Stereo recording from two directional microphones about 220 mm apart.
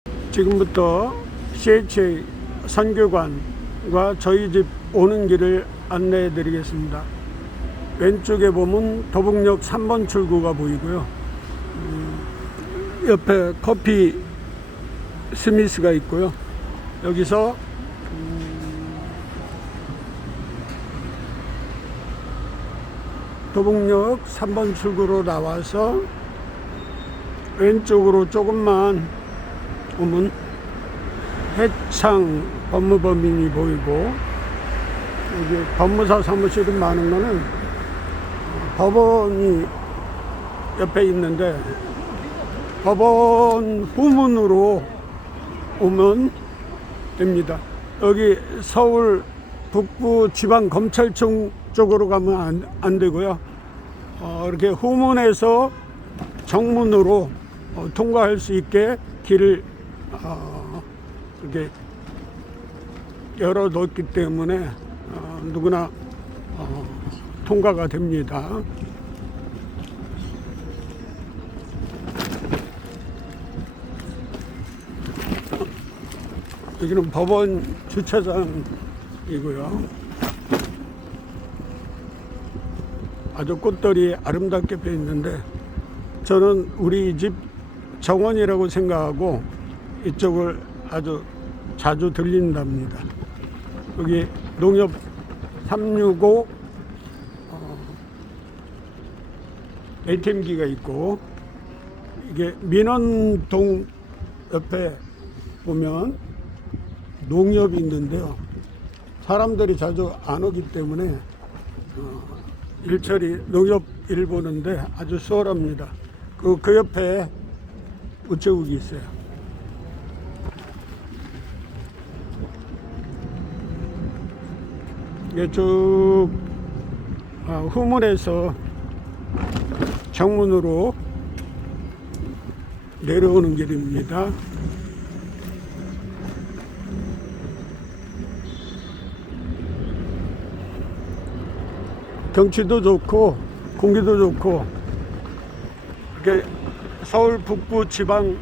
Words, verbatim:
지금부터 씨에이치에이 선교관과 저희 집 오는 길을 안내해 드리겠습니다. 왼쪽에 보면 도북역 삼 번 출구가 보이고요. 옆에 커피 스미스가 있고요. 여기서 도북역 삼 번 출구로 나와서 왼쪽으로 조금만 오면 해창 법무법인이 보이고, 여기 법무사 사무실이 많은 거는 법원이 옆에 있는데, 법원 후문으로 오면 됩니다. 여기 서울 북부지방검찰청 쪽으로 가면 안, 안 되고요. 어, 이렇게 후문에서 정문으로 어, 통과할 수 있게 길을 어, 이렇게 열어 놓았기 때문에 어, 누구나 어, 통과가 됩니다. 여기는 법원 주차장이고요. 아주 꽃들이 아름답게 펴 있는데, 저는 우리 집 정원이라고 생각하고 이쪽을 아주 자주 들린답니다. 여기 농협 삼육오 어, 에이티엠기가 있고, 이게 민원동 옆에 보면 농협이 있는데요. 사람들이 자주 안 오기 때문에 어, 일처리 농협 일 보는데 아주 수월합니다. 그, 그 옆에 우체국이 있어요. 이게 쭉 어, 후문에서 정문으로 내려오는 길입니다. 경치도 좋고 공기도 좋고, 이렇게 서울 북부 지방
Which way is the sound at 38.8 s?
15° right (ahead or behind).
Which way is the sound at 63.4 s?
5° left (ahead or behind).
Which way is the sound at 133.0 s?
10° left (ahead or behind).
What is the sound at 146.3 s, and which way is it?
Speech, centre (ahead or behind).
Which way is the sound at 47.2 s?
5° right (ahead or behind).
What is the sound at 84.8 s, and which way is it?
A man's voice, 5° left (ahead or behind).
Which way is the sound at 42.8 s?
Centre (ahead or behind).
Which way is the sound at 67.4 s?
5° left (ahead or behind).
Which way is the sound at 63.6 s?
5° left (ahead or behind).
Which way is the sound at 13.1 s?
5° left (ahead or behind).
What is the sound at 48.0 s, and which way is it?
Speech, 5° left (ahead or behind).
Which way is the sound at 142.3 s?
20° left (ahead or behind).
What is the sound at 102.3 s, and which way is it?
Speech, 10° left (ahead or behind).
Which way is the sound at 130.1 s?
5° left (ahead or behind).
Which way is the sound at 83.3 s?
5° left (ahead or behind).